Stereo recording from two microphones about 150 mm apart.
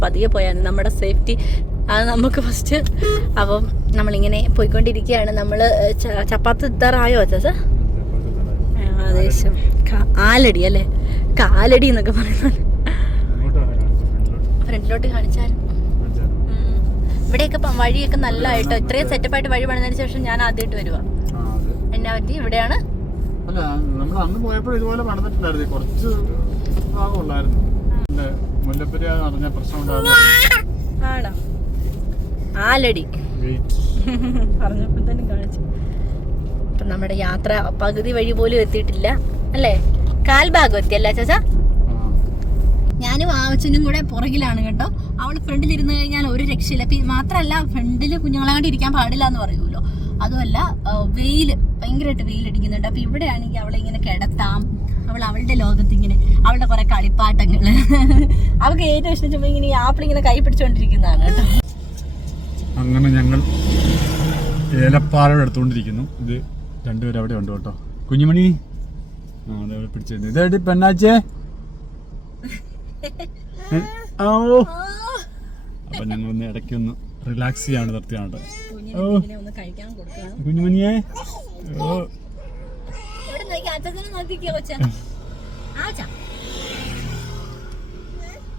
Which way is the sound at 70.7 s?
40° left (ahead or behind).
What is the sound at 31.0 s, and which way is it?
Speech, 15° right (ahead or behind).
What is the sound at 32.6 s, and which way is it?
Speech, 10° right (ahead or behind).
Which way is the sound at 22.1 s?
5° left (ahead or behind).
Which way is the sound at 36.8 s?
Centre (ahead or behind).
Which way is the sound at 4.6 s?
15° left (ahead or behind).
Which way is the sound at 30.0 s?
30° right (ahead or behind).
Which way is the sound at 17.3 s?
Centre (ahead or behind).